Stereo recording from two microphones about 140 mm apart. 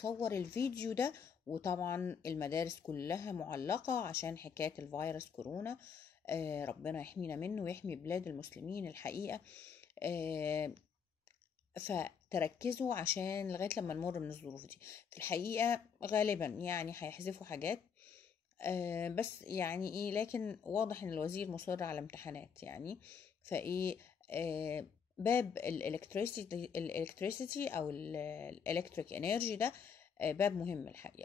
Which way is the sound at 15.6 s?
20° left (ahead or behind).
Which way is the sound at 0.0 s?
20° left (ahead or behind).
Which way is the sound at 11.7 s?
20° left (ahead or behind).